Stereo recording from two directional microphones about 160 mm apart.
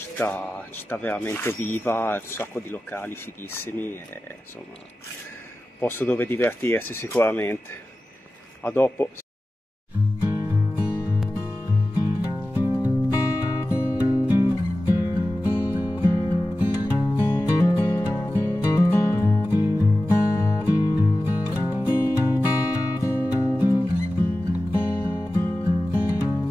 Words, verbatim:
città, città veramente viva, un sacco di locali fighissimi e insomma un posto dove divertirsi sicuramente. A dopo.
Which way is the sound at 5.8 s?
15° left (ahead or behind).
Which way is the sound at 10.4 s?
15° left (ahead or behind).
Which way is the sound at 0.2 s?
10° left (ahead or behind).